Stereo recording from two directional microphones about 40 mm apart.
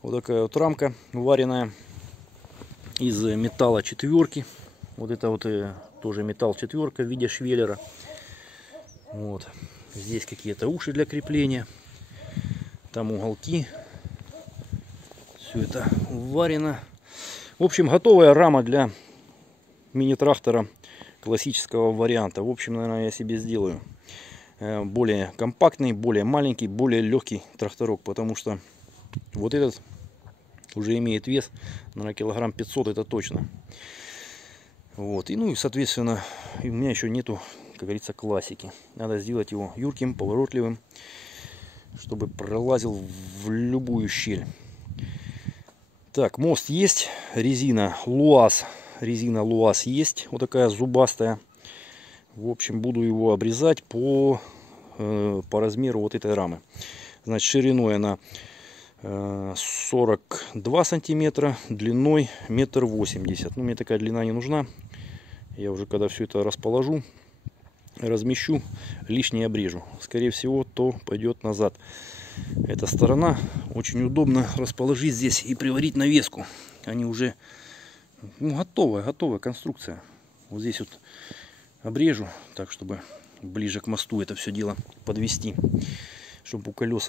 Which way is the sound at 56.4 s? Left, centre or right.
Centre.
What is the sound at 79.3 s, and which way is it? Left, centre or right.
Speech, right.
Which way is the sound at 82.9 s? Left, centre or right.
Centre.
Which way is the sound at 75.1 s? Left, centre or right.
Centre.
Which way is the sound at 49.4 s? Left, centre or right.
Centre.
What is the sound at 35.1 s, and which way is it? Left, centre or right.
Speech, centre.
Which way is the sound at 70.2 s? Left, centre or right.
Right.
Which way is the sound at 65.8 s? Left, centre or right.
Right.